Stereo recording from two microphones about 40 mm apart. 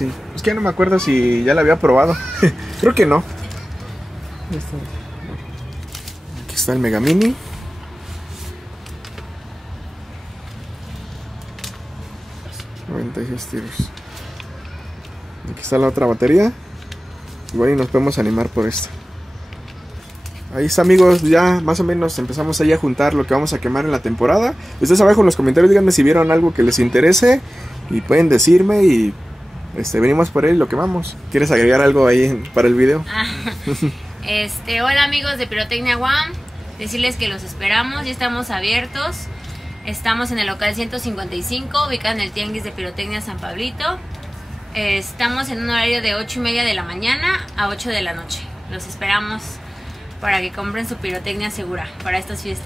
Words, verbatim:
Es que no me acuerdo si ya la había probado. Creo que no. Aquí está el Mega Mini. noventa y seis tiros. Aquí está la otra batería. Igual y nos podemos animar por esta. Ahí está, amigos, ya más o menos empezamos ahí a juntar lo que vamos a quemar en la temporada. Ustedes abajo en los comentarios díganme si vieron algo que les interese y pueden decirme y este, venimos por él y lo quemamos. ¿Quieres agregar algo ahí en, para el video? Ah, este, hola amigos de Pirotecnia One, decirles que los esperamos, ya estamos abiertos. Estamos en el local ciento cincuenta y cinco, ubicado en el Tianguis de Pirotecnia San Pablito. Estamos en un horario de ocho y media de la mañana a ocho de la noche. Los esperamos para que compren su pirotecnia segura para estas fiestas.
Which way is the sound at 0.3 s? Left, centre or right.
Centre.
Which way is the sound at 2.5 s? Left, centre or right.
Centre.